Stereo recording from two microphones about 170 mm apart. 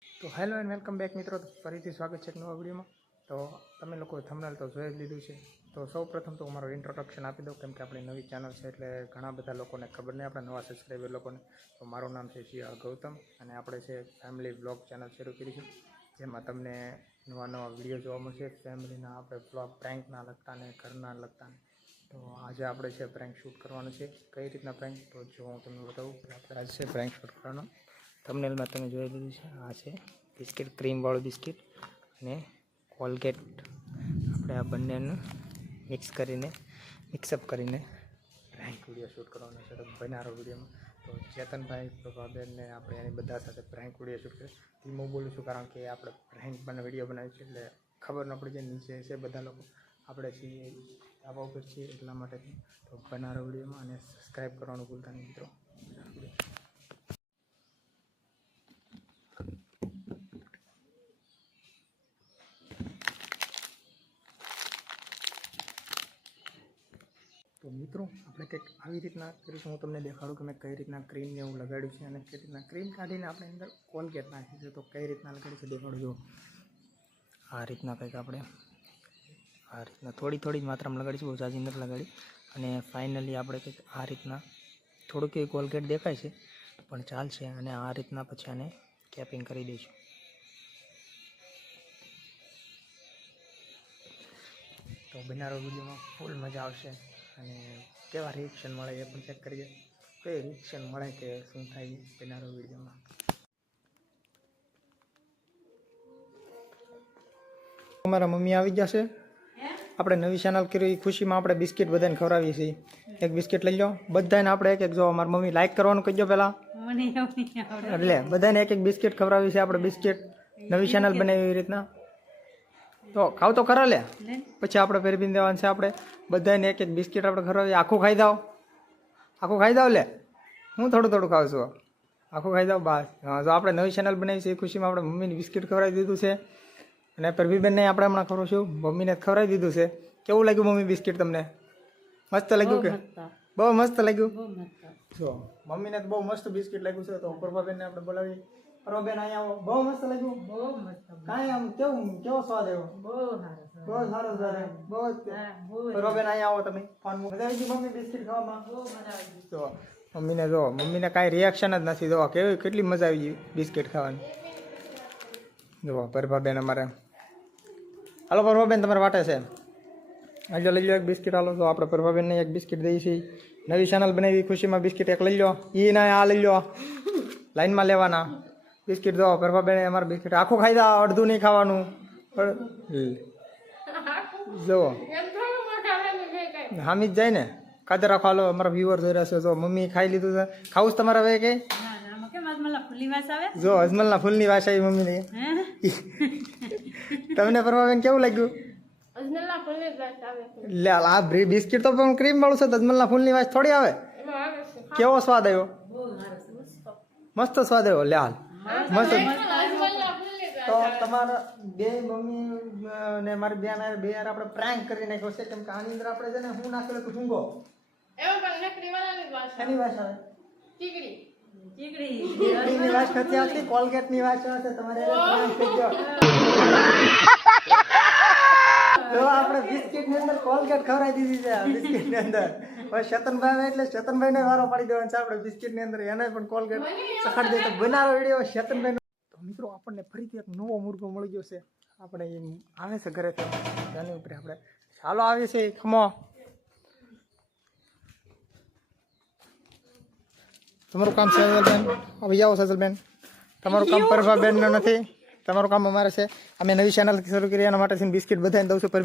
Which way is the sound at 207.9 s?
Centre (ahead or behind).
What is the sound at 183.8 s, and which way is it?
Chuckle, 10° right (ahead or behind).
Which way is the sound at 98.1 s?
5° right (ahead or behind).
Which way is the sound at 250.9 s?
35° left (ahead or behind).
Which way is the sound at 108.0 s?
Centre (ahead or behind).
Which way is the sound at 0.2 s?
10° right (ahead or behind).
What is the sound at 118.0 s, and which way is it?
Speech, 15° left (ahead or behind).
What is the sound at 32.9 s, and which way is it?
Speech, 5° left (ahead or behind).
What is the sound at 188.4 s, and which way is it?
A man's voice, 5° left (ahead or behind).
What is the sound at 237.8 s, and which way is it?
Speech, 10° right (ahead or behind).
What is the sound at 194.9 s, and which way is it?
Speech, 20° left (ahead or behind).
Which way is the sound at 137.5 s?
10° right (ahead or behind).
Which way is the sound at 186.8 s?
5° left (ahead or behind).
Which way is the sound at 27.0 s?
5° left (ahead or behind).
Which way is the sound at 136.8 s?
Centre (ahead or behind).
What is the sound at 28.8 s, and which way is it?
Speech, 10° left (ahead or behind).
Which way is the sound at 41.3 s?
5° right (ahead or behind).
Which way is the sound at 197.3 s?
Centre (ahead or behind).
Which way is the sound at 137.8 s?
Centre (ahead or behind).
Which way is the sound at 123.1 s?
5° left (ahead or behind).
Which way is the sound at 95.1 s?
Centre (ahead or behind).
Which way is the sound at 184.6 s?
10° left (ahead or behind).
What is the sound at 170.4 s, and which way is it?
A man's voice, 15° left (ahead or behind).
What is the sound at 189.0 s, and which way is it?
A man's voice, 30° left (ahead or behind).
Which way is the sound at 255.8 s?
30° left (ahead or behind).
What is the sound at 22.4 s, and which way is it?
Speech, 10° right (ahead or behind).